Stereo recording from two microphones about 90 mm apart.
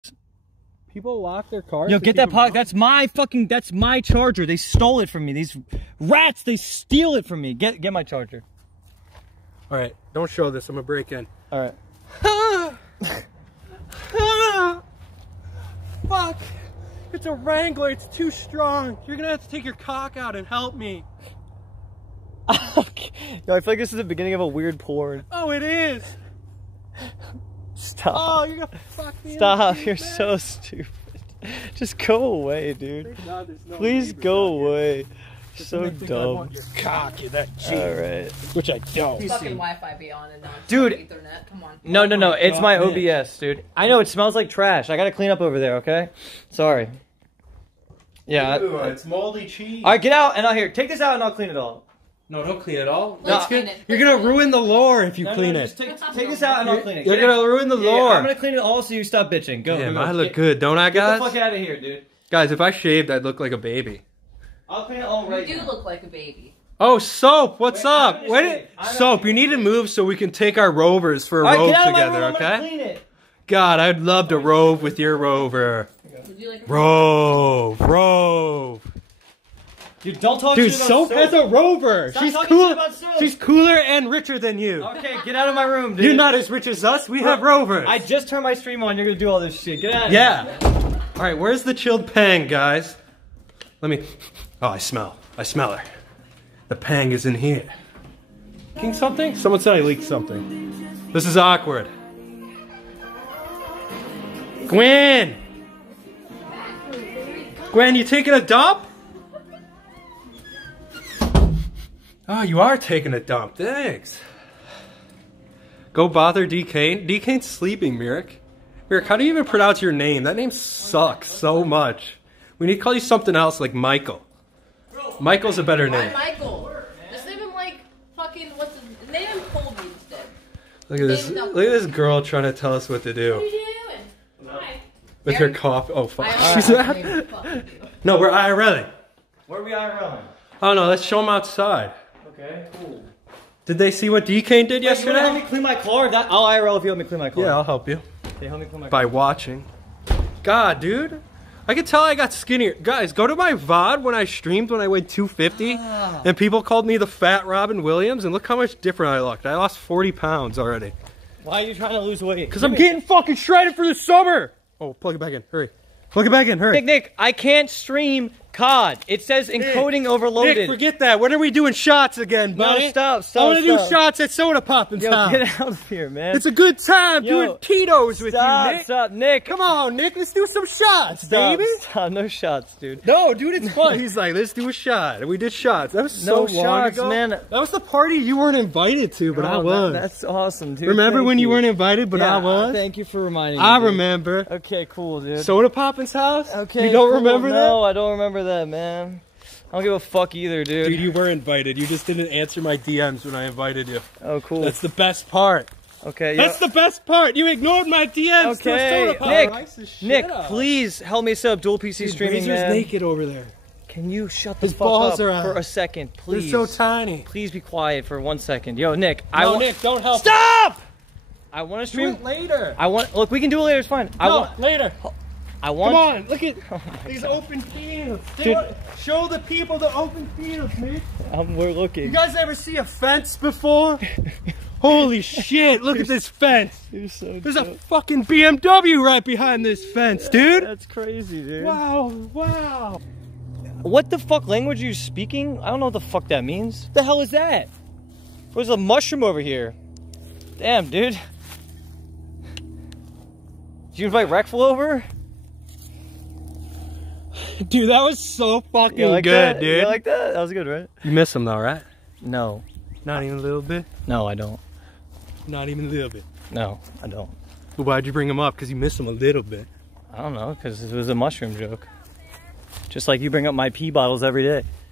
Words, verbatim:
People lock their cars. Yo, get that pocket. That's my fucking. That's my charger. They stole it from me. These rats. They steal it from me. Get get my charger. All right. Don't show this. I'm gonna break in. All right. Fuck. It's a Wrangler. It's too strong. You're gonna have to take your cock out and help me. Yo, I feel like this is the beginning of a weird porn. Oh, it is. Stop. Oh, you're gonna fuck me. Stop. You're man. so stupid. Just go away, dude. God, no Please go away. So dumb. I want your cock, you're that cheap. All right. Which I don't. Fucking Wi-Fi be on and not dude. Ethernet. Come on. No, no, no. It's my O B S, dude. I know it smells like trash. I gotta clean up over there. Okay. Sorry. Yeah. Ooh, I, it's moldy cheese. All right, get out and I'll here. Take this out and I'll clean it all. No, don't clean it all. No, clean it. You're gonna ruin the lore if you no, clean no, it. Take, take this out and I'll clean it. You're gonna ruin the lore. Yeah, I'm gonna clean it all so you stop bitching. Go. Damn, go, go. I look get, good, don't I, guys? Get the fuck out of here, dude. Guys, if I shaved, I'd look like a baby. I'll clean it all right You do now. look like a baby. Oh, Soap, what's Wait, up? Wait, Soap, you need to move so we can take our rovers for a right, rove together, room, okay? Clean it. God, I'd love to rove with your rover. You like rove, rove. Dude, don't talk Dude, shit about Soap. Dude, Soap has a rover. Stop She's cool. She's cooler and richer than you. Okay, get out of my room, dude. You're not as rich as us. We Bro, have rovers. I just turned my stream on. You're gonna do all this shit. Get out of yeah. here. Yeah. All right, where's the chilled Pang, guys? Let me. Oh, I smell. I smell her. The Pang is in here. Leaking something? Someone said I leaked something. This is awkward. Gwen. Gwen, you taking a dump? Oh, you are taking a dump. Thanks. Go bother D Kane. D Kane's sleeping, Mirik. Mirik, how do you even pronounce your name? That name sucks so much. We need to call you something else like Michael. Michael's a better name. Why Michael? Just name him like fucking, what's his name? Him Colby instead. Look at this. Look at this girl trying to tell us what to do. What are you doing? Hi. With her cough. Oh, fuck. She's not. No, we're IRLing. Where are we IRLing? Oh, no, let's show them outside. Okay, cool. Did they see what D Kane did Wait, yesterday? You want to help me clean my car? That, I'll I R L if you help me clean my car. Yeah, I'll help you. They help me clean my car. By watching. God, dude. I can tell I got skinnier. Guys, go to my V O D when I streamed when I weighed two fifty. Ah. And people called me the fat Robin Williams. And look how much different I looked. I lost forty pounds already. Why are you trying to lose weight? Because I'm getting fucking shredded for the summer. Oh, plug it back in. Hurry. Plug it back in. Hurry. Nick, Nick, I can't stream C O D. It says encoding Nick, overloaded. Nick, forget that. When are we doing shots again, buddy? No, stop, stop, I want to do shots at Soda Pop in Yo, town. Get out of here, man. It's a good time Yo, doing Tito's stop, with you, Nick. Stop, Nick. Come on, Nick. Let's do some shots, stop, baby. Stop. No shots, dude. No, dude, it's fun. He's like, let's do a shot. And we did shots. That was so no long shots, ago. man. That was the party you weren't invited to, but oh, I was. That, that's awesome, dude. Remember thank when you. you weren't invited, but yeah, I was? Thank you for reminding me. I dude. remember. Okay, cool, dude. Soda Pop's house? Okay. You don't cool. remember no, that? No, I don't remember that, man. I don't give a fuck either, dude. Dude, you were invited. You just didn't answer my D Ms when I invited you. Oh, cool. That's the best part. Okay. That's yo. the best part. You ignored my D Ms. Okay. Nick, Nick, up. please help me set up dual P C Dude, streaming, man. Razor's naked over there. Can you shut the His fuck balls up are out. for a second, please? They're so tiny. Please be quiet for one second. Yo, Nick. I no, Nick, don't help. Stop! Me. I want to stream. Do it later. I want. Look, we can do it later. It's fine. No, I want later. I want. Come on, look at oh these God. open fields. Want, show the people the open fields, man. Um, we're looking. You guys ever see a fence before? Holy shit! Look you're, at this fence. You're so There's dope. a fucking B M W right behind this fence, dude. That's crazy, dude. Wow, wow. What the fuck language are you speaking? I don't know what the fuck that means. What the hell is that? There's a mushroom over here. Damn, dude. Did you invite Reckful over? Dude, that was so fucking like good, that? dude. You like that? That was good, right? You miss him though, right? No. Not even a little bit? No, I don't. Not even a little bit? No, I don't. Well, why'd you bring him up? Because you miss him a little bit. I don't know, because it was a mushroom joke. Just like you bring up my pee bottles every day.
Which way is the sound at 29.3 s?
5° left (ahead or behind).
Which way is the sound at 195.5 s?
10° right (ahead or behind).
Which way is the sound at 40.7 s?
Centre (ahead or behind).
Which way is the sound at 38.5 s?
80° left.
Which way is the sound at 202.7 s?
50° left (ahead or behind).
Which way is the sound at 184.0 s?
20° right (ahead or behind).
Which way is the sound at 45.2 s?
15° right (ahead or behind).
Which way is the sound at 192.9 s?
90° left.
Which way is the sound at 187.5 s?
55° right (ahead or behind).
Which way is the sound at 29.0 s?
25° left (ahead or behind).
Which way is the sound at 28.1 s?
45° left (ahead or behind).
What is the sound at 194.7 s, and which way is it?
Speech, 40° left (ahead or behind).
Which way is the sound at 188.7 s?
85° right.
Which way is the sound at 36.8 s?
90° left.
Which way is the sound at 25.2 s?
20° left (ahead or behind).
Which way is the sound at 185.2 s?
5° left (ahead or behind).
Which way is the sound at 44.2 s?
25° left (ahead or behind).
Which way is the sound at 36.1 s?
20° left (ahead or behind).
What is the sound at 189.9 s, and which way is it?
Speech, 30° left (ahead or behind).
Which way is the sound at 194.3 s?
10° right (ahead or behind).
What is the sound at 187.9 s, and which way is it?
Speech, 35° right (ahead or behind).